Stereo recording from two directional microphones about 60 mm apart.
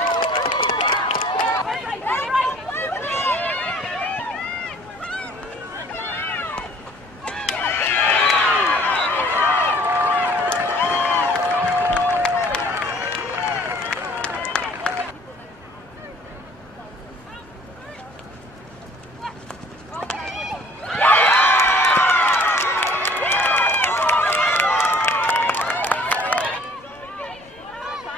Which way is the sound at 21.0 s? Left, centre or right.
Left.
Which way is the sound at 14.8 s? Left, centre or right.
Centre.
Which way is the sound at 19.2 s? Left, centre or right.
Centre.